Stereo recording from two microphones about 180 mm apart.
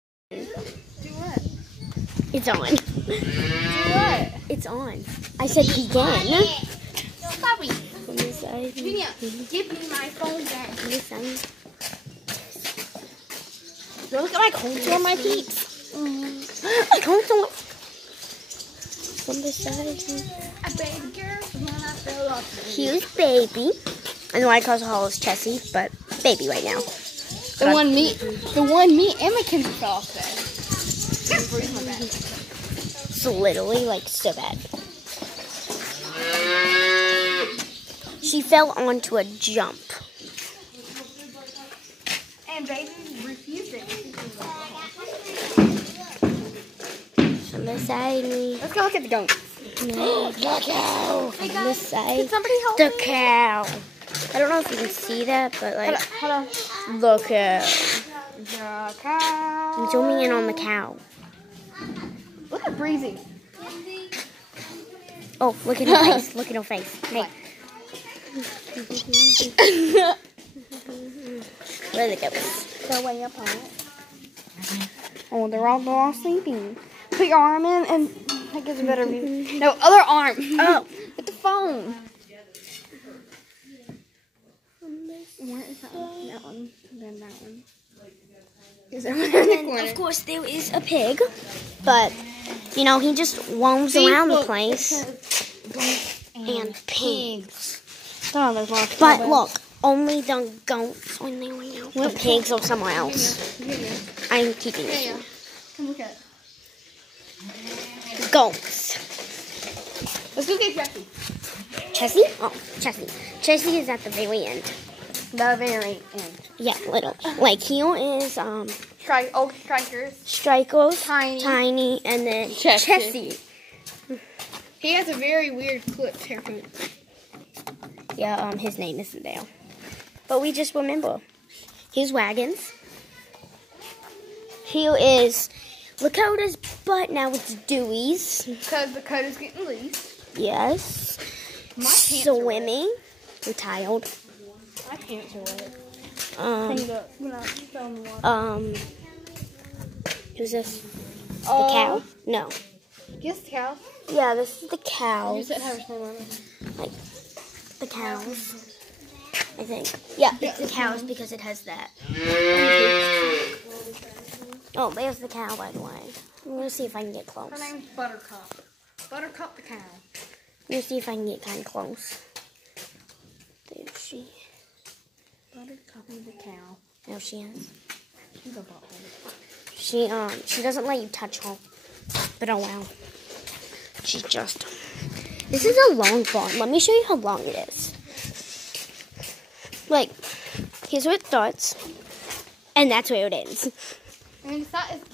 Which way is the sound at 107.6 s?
Centre (ahead or behind).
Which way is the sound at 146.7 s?
Centre (ahead or behind).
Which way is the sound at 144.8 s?
Centre (ahead or behind).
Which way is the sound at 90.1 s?
Centre (ahead or behind).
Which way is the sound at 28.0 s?
Centre (ahead or behind).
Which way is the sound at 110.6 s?
Centre (ahead or behind).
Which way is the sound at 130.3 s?
Centre (ahead or behind).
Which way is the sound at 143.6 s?
20° right (ahead or behind).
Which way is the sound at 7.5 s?
Centre (ahead or behind).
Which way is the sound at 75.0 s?
Centre (ahead or behind).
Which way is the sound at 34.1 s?
Centre (ahead or behind).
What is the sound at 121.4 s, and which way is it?
A woman's voice, 20° right (ahead or behind).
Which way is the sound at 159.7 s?
Centre (ahead or behind).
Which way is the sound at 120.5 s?
20° right (ahead or behind).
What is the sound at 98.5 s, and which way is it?
Speech, centre (ahead or behind).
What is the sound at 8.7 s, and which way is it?
Speech, centre (ahead or behind).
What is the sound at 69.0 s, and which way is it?
Speech, 20° right (ahead or behind).